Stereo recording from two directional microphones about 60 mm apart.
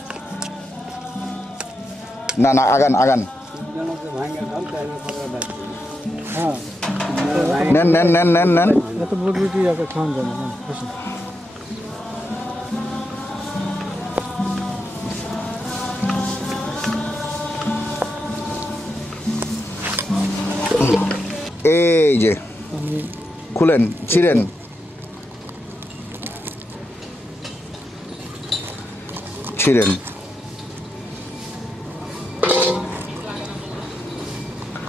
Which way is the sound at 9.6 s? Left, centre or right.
Right.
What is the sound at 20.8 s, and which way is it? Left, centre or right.
Music, left.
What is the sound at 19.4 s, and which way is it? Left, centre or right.
Music, right.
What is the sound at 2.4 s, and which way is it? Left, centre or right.
Speech, left.